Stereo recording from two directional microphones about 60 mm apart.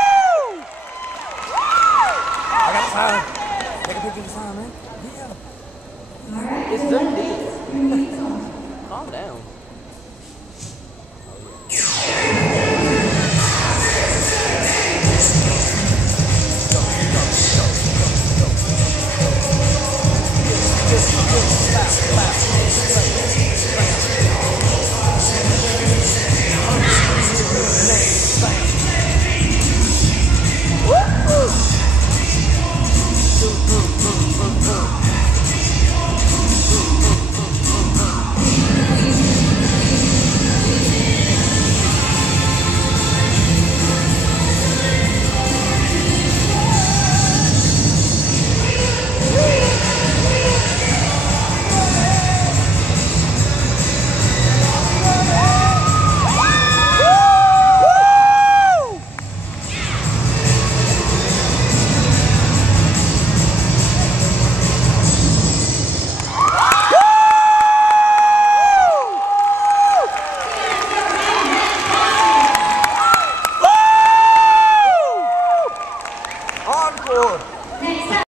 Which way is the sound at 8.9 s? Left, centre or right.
Left.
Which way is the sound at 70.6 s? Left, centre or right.
Centre.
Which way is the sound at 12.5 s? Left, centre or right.
Left.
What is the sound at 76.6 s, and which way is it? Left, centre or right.
Run, left.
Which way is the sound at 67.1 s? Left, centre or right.
Centre.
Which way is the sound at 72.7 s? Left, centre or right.
Left.